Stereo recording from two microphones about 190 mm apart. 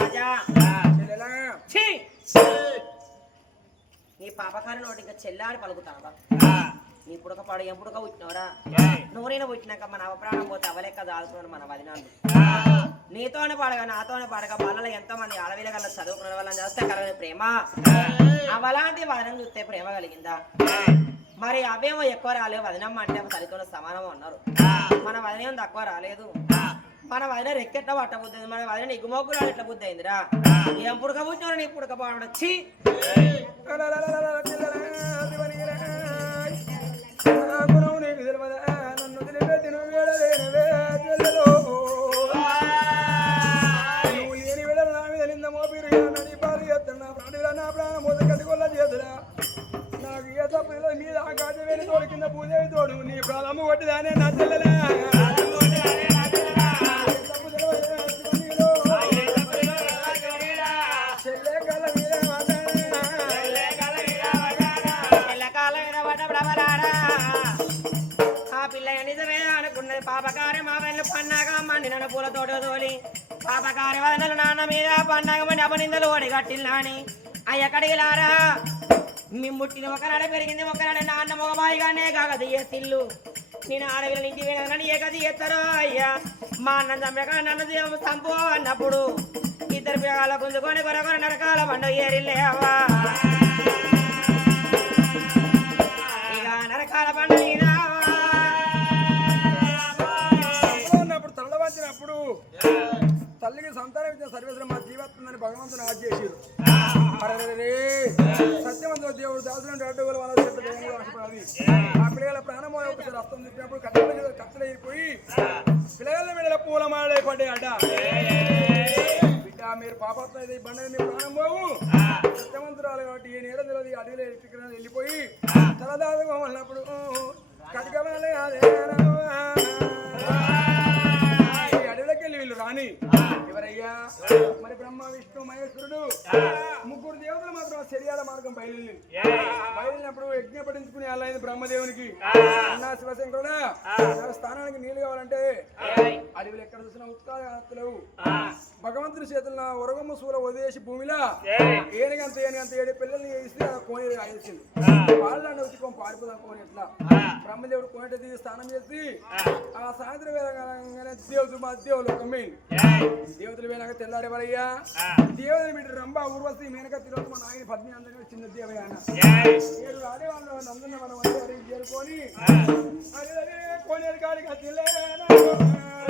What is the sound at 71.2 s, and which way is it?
Speech, 10° left (ahead or behind).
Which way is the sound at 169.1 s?
5° right (ahead or behind).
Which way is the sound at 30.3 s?
5° right (ahead or behind).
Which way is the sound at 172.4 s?
5° right (ahead or behind).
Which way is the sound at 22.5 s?
15° left (ahead or behind).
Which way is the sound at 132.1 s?
10° right (ahead or behind).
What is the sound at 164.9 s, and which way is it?
Speech, 10° right (ahead or behind).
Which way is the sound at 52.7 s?
10° right (ahead or behind).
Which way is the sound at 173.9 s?
10° right (ahead or behind).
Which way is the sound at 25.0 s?
15° left (ahead or behind).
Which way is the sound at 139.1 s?
5° right (ahead or behind).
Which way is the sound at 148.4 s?
10° left (ahead or behind).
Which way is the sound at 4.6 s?
10° left (ahead or behind).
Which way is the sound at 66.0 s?
15° left (ahead or behind).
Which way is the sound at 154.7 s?
10° right (ahead or behind).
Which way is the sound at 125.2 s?
5° right (ahead or behind).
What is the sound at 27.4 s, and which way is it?
Speech, 15° left (ahead or behind).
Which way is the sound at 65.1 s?
10° left (ahead or behind).